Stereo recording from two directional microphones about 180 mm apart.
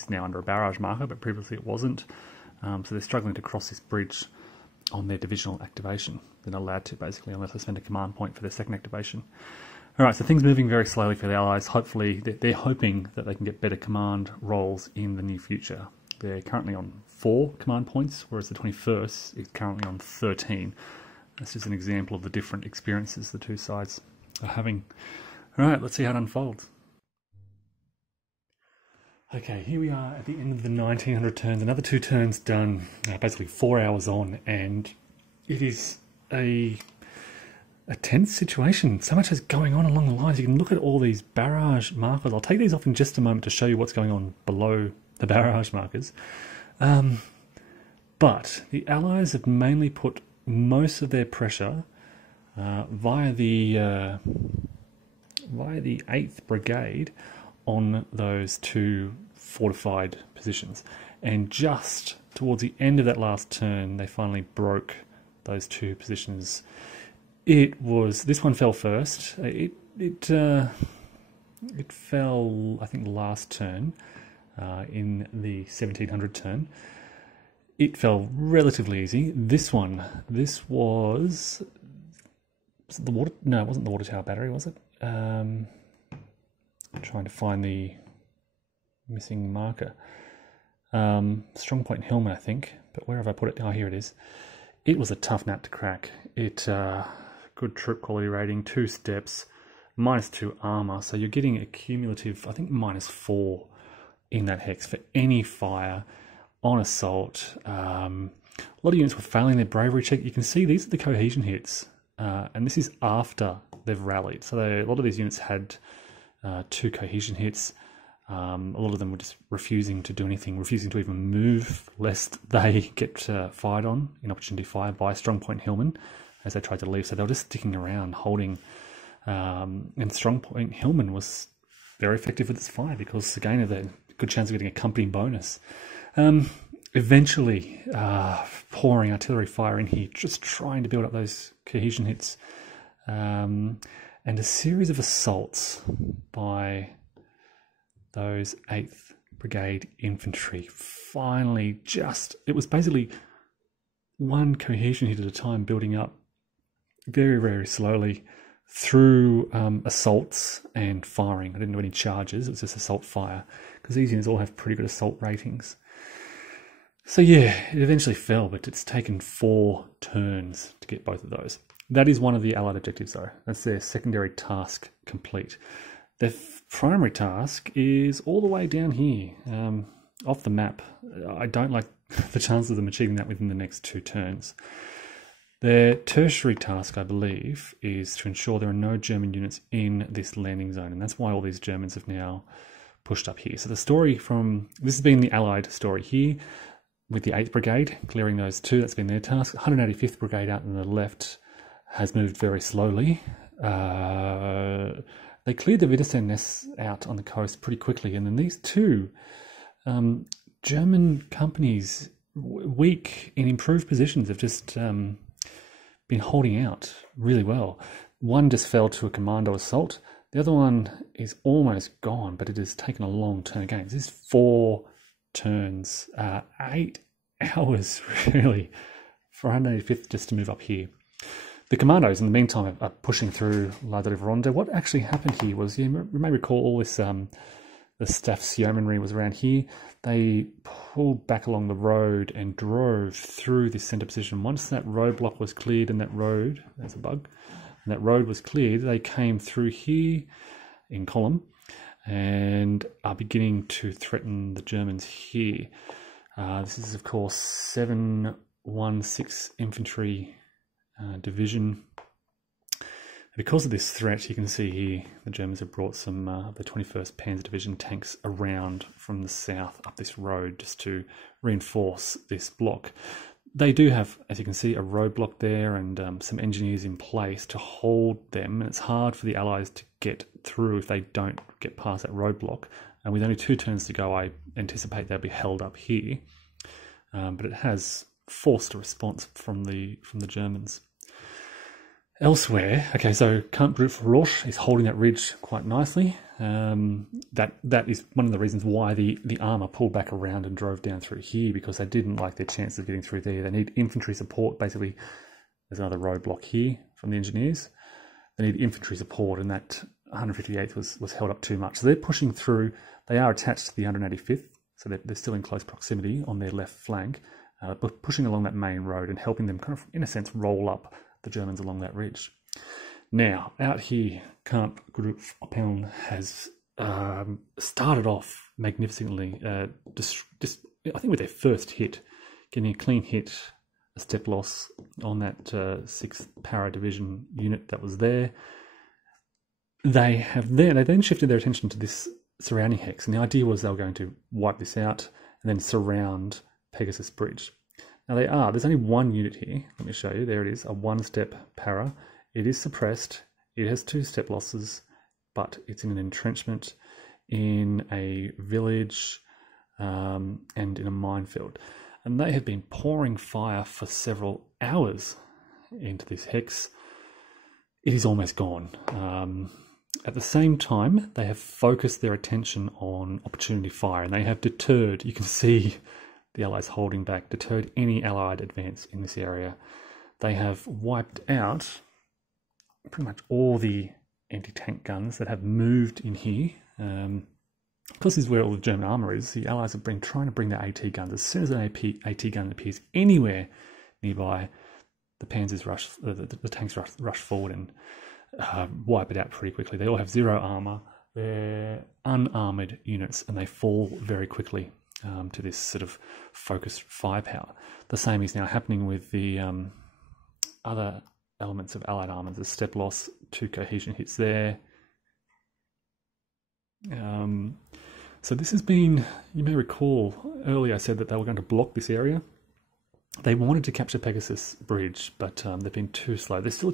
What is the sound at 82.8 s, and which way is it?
Speech, 40° right (ahead or behind).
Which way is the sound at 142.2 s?
40° right (ahead or behind).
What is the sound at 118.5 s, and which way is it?
Speech, 35° right (ahead or behind).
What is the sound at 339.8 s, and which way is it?
Speech, 35° right (ahead or behind).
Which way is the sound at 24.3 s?
35° left (ahead or behind).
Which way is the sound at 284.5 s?
35° right (ahead or behind).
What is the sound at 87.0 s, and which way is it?
Speech, 40° right (ahead or behind).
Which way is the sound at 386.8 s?
45° right (ahead or behind).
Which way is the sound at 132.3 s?
50° right (ahead or behind).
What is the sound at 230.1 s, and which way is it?
Speech, 35° right (ahead or behind).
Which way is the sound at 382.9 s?
15° right (ahead or behind).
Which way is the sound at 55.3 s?
55° right (ahead or behind).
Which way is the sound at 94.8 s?
30° right (ahead or behind).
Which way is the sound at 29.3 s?
55° right (ahead or behind).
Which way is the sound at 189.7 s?
45° right (ahead or behind).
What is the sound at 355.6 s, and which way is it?
Speech, 25° right (ahead or behind).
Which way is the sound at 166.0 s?
55° right (ahead or behind).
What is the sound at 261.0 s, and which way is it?
Speech, 35° right (ahead or behind).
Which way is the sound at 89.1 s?
40° right (ahead or behind).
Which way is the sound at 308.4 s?
25° right (ahead or behind).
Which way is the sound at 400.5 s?
60° right (ahead or behind).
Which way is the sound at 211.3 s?
40° right (ahead or behind).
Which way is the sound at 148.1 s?
40° right (ahead or behind).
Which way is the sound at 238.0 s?
35° right (ahead or behind).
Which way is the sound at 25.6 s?
Centre (ahead or behind).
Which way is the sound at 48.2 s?
55° right (ahead or behind).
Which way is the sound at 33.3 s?
30° right (ahead or behind).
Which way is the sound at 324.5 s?
50° right (ahead or behind).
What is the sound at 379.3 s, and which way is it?
Speech, 30° right (ahead or behind).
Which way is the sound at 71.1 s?
45° right (ahead or behind).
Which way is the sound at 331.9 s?
30° right (ahead or behind).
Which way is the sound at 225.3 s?
40° right (ahead or behind).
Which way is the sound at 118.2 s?
35° right (ahead or behind).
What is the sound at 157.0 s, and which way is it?
Speech, 60° right (ahead or behind).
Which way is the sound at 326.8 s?
25° right (ahead or behind).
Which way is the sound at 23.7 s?
20° left (ahead or behind).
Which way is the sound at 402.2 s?
35° right (ahead or behind).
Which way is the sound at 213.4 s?
45° right (ahead or behind).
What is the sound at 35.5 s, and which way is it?
Speech, 70° right (ahead or behind).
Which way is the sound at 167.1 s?
40° right (ahead or behind).